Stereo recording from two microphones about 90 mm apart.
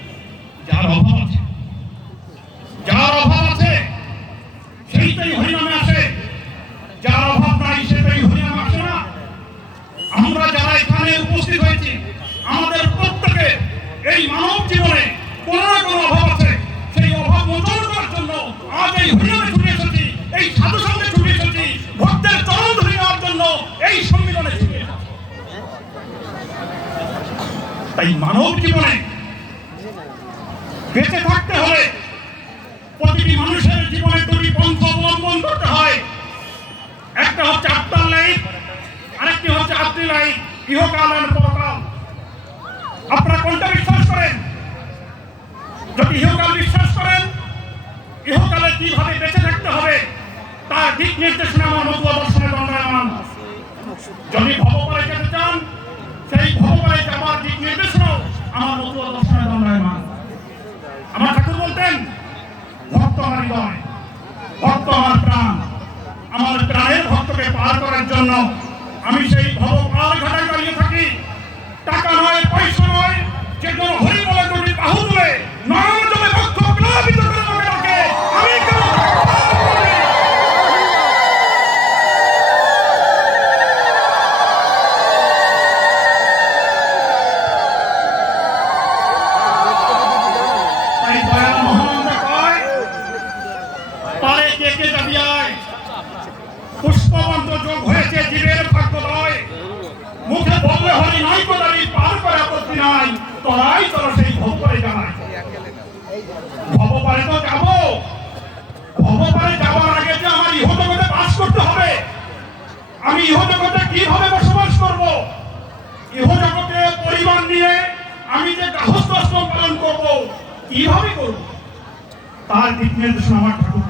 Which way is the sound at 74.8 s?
Centre (ahead or behind).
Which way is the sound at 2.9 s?
Centre (ahead or behind).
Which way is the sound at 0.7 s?
Centre (ahead or behind).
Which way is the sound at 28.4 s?
Centre (ahead or behind).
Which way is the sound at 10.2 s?
Centre (ahead or behind).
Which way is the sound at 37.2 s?
Centre (ahead or behind).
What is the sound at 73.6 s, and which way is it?
Music, centre (ahead or behind).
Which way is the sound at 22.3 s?
Centre (ahead or behind).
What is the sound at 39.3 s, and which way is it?
Music, 5° right (ahead or behind).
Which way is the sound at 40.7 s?
30° right (ahead or behind).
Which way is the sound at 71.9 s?
25° right (ahead or behind).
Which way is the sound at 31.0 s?
Centre (ahead or behind).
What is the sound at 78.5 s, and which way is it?
Music, 20° right (ahead or behind).